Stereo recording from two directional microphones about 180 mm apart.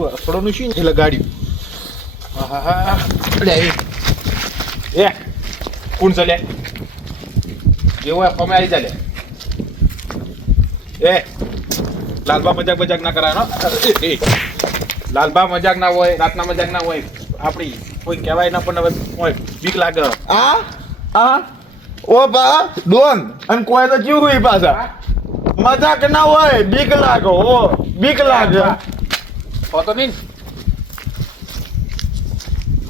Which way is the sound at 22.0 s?
10° left (ahead or behind).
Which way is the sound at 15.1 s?
10° right (ahead or behind).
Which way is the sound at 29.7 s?
25° left (ahead or behind).